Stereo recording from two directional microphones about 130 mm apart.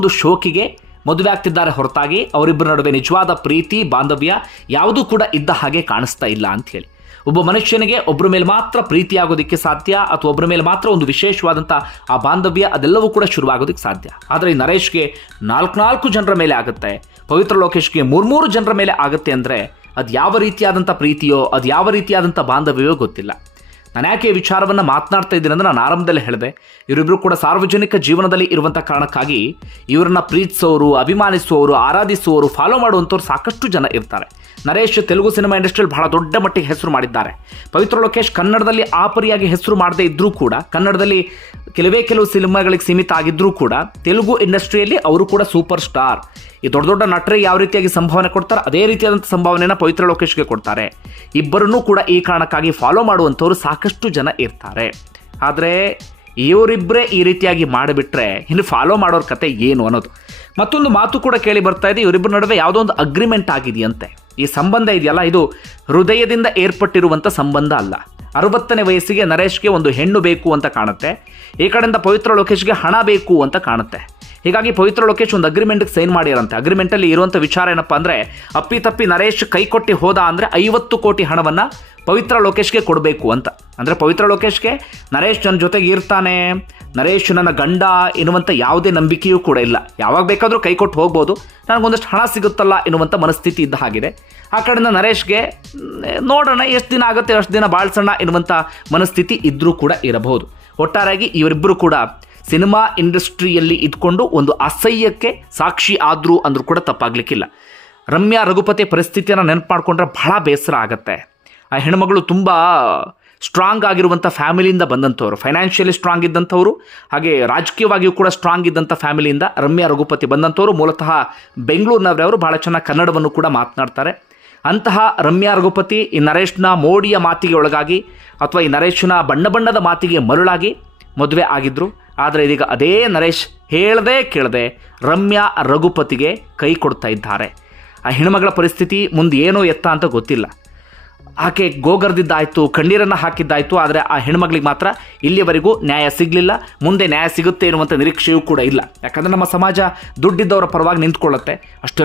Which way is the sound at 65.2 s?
20° left (ahead or behind).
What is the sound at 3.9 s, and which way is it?
Speech, 50° left (ahead or behind).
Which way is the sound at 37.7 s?
30° left (ahead or behind).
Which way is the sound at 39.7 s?
5° left (ahead or behind).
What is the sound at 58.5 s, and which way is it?
Speech, 5° left (ahead or behind).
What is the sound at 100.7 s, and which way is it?
Speech, 25° left (ahead or behind).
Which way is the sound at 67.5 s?
20° left (ahead or behind).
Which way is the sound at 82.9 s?
20° left (ahead or behind).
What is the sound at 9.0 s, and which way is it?
Speech, 35° left (ahead or behind).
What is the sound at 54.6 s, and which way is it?
Speech, 20° left (ahead or behind).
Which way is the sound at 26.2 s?
25° left (ahead or behind).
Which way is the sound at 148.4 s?
40° left (ahead or behind).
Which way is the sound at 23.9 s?
40° left (ahead or behind).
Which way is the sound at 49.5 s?
5° left (ahead or behind).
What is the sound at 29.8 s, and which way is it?
Speech, 25° left (ahead or behind).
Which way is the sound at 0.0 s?
20° left (ahead or behind).